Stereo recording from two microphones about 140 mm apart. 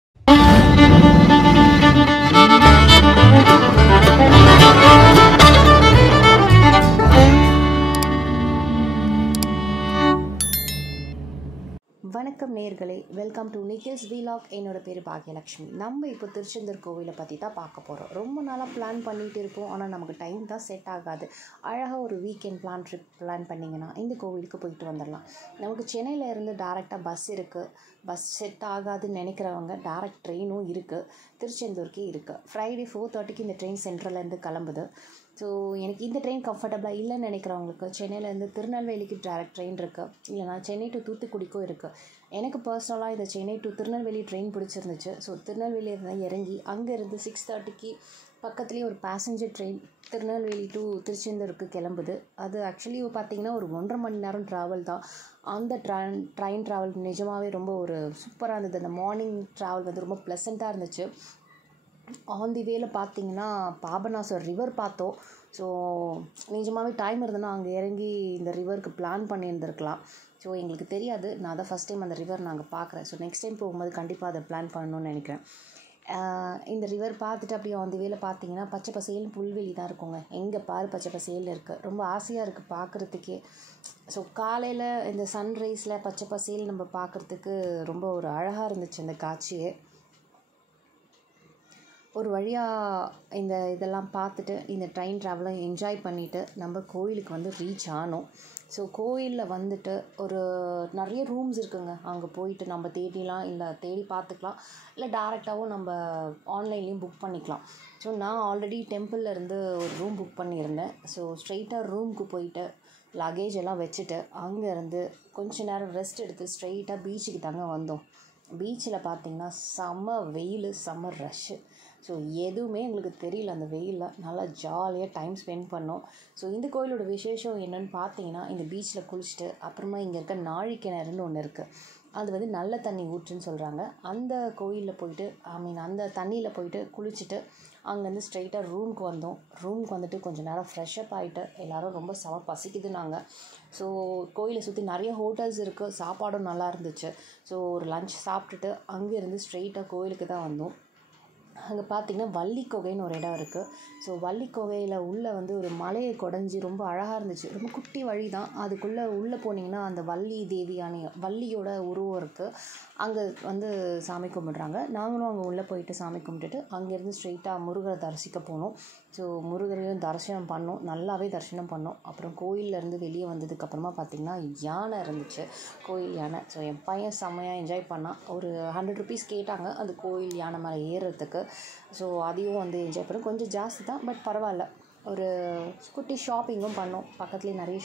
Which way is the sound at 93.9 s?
25° right (ahead or behind).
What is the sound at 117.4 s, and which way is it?
A woman's voice, 25° right (ahead or behind).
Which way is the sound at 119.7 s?
30° right (ahead or behind).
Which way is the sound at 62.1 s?
30° right (ahead or behind).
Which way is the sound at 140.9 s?
30° right (ahead or behind).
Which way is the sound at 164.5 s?
15° right (ahead or behind).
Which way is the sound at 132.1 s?
30° right (ahead or behind).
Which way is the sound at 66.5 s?
30° right (ahead or behind).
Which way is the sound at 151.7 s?
30° right (ahead or behind).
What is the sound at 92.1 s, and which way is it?
A woman's voice, 25° right (ahead or behind).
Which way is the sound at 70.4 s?
30° right (ahead or behind).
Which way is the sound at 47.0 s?
35° right (ahead or behind).